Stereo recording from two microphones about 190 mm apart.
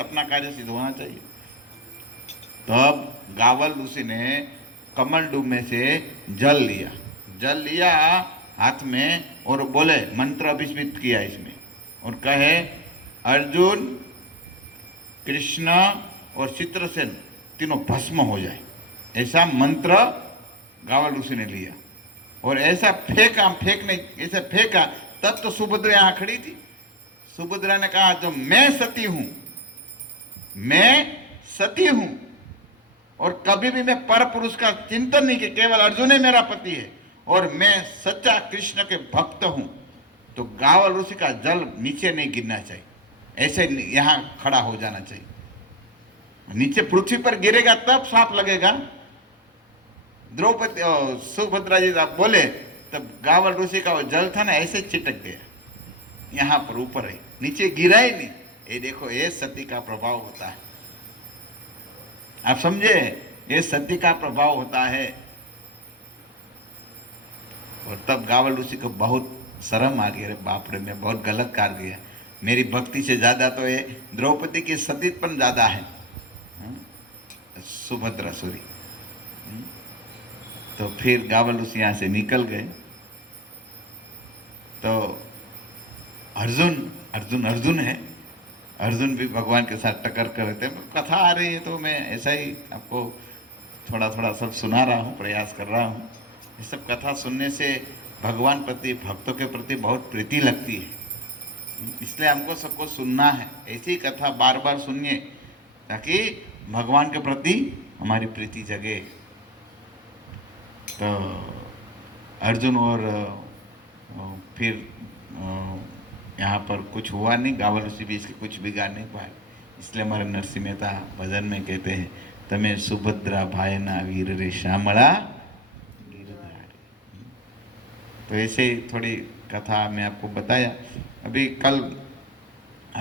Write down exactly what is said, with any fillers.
अपना कार्य सिद्ध होना चाहिए। तब गावल ऋषि ने कमल डूब में से जल लिया जल लिया हाथ में और बोले, मंत्र अभिस्मित किया इसमें और कहे, अर्जुन, कृष्ण और चित्रसेन तीनों भस्म हो जाए। ऐसा मंत्र गावल ऋषि ने लिया और ऐसा फेंका फेंकने ऐसा फेंका। तब तो सुभद्रा यहाँ खड़ी थी। सुभद्रा ने कहा, जो मैं सती हूं, मैं सती हूं और कभी भी मैं पर पुरुष का चिंतन नहीं कि केवल अर्जुन ही मेरा पति है और मैं सच्चा कृष्ण के भक्त हूं, तो गावल ऋषि का जल नीचे नहीं गिरना चाहिए, ऐसे यहां खड़ा हो जाना चाहिए। नीचे पृथ्वी पर गिरेगा तब साफ लगेगा। द्रौपदी सुभद्रा जी बोले तब गावल ऋषि का वो जल था ना, ऐसे चिटक गया यहाँ पर, ऊपर है, नीचे गिरा ही नहीं। ये देखो, ये सती का प्रभाव होता है। आप समझे, ये सती का प्रभाव होता है। और तब गावल ऋषि को बहुत शर्म आ गई, अरे बाप रे, मैं बहुत गलत कर गया। मेरी भक्ति से ज्यादा तो ये द्रौपदी की सतीत्वपन ज्यादा है, सुभद्रा सूरी। तो फिर गावल ऋषि यहाँ से निकल गए। तो अर्जुन अर्जुन अर्जुन है, अर्जुन भी भगवान के साथ टक्कर कर रहे थे। कथा आ रही है तो मैं ऐसा ही आपको थोड़ा थोड़ा सब सुना रहा हूँ, प्रयास कर रहा हूँ। ये सब कथा सुनने से भगवान प्रति, भक्तों के प्रति बहुत प्रीति लगती है, इसलिए हमको सबको सुनना है। ऐसी कथा बार बार सुनिए ताकि भगवान के प्रति हमारी प्रीति जगे। तो अर्जुन और फिर यहाँ पर कुछ हुआ नहीं, गावल ऋषि भी इसके कुछ बिगाड़ नहीं पाए। इसलिए हमारे नरसिंह मेहता भजन में कहते हैं, तमे सुभद्रा भाईना वीर रे श्यामला गिरधारी। तो ऐसे थोड़ी कथा मैं आपको बताया। अभी कल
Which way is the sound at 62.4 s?
45° right (ahead or behind).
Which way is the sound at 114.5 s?
45° right (ahead or behind).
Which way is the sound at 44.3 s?
45° right (ahead or behind).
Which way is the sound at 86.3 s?
45° right (ahead or behind).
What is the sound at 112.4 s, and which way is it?
A man's voice, 45° right (ahead or behind).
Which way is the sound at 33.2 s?
45° right (ahead or behind).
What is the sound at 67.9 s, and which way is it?
A man's voice, 45° right (ahead or behind).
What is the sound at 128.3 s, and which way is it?
A man's voice, 45° right (ahead or behind).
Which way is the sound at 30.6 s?
45° right (ahead or behind).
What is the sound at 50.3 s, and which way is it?
A man's voice, 45° right (ahead or behind).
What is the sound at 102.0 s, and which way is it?
A man's voice, 45° right (ahead or behind).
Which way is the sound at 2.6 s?
45° right (ahead or behind).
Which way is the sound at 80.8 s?
45° right (ahead or behind).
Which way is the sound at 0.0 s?
45° right (ahead or behind).